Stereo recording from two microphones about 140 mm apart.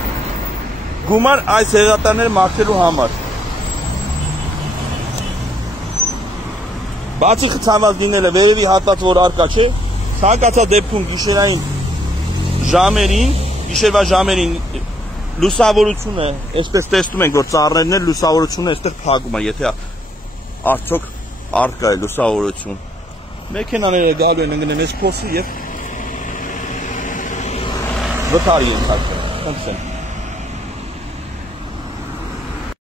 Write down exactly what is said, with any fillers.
Գումար այս հեղատաները մաքրելու համար։ Բացի խցանված լինելը վերևի հատված որ արկա չէ, ցանկացած դեպքում գիշերային ժամերին, գիշերվա ժամերին լուսավորությունը, այսպես տեսնում ենք որ ծառերն էլ լուսավորությունը այստեղ փակում է, եթե արդյոք արկա է լուսավորություն։ Մեքենաները գալու են ընկնում այս փոսի եւ վթարի ենթարկվում։ Խնդրեմ։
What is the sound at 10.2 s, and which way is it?
Speech, 50° right (ahead or behind).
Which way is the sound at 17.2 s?
20° left (ahead or behind).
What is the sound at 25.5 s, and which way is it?
Vehicle, 80° left.